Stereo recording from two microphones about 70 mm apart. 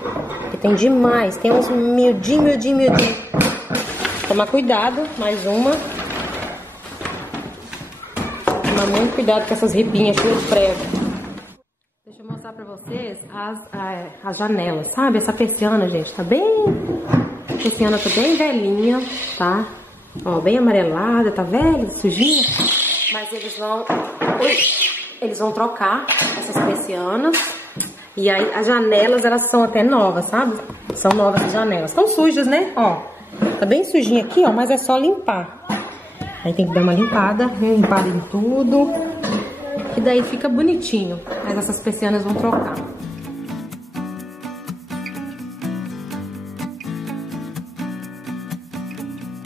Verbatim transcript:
Que tem demais. Tem uns miudinho, miudinho, miudinho. Tomar cuidado. Mais uma. Tomar muito cuidado com essas ripinhas cheias de prego. Deixa eu mostrar pra vocês as, as janelas, sabe? Essa persiana, gente, tá bem... A persiana tá bem velhinha, tá? Ó, bem amarelada, tá velha, sujinha. Mas eles vão... Ui, eles vão trocar essas persianas. E aí as janelas, elas são até novas, sabe? São novas as janelas. Estão sujas, né? Ó, tá bem sujinha aqui, ó, mas é só limpar. Aí tem que dar uma limpada, limpada em tudo. Que daí fica bonitinho. Mas essas persianas vão trocar.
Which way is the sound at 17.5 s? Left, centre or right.
Left.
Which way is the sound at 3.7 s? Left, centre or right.
Right.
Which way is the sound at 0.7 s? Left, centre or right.
Centre.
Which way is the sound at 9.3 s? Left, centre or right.
Left.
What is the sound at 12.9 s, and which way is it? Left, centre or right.
A woman's voice, left.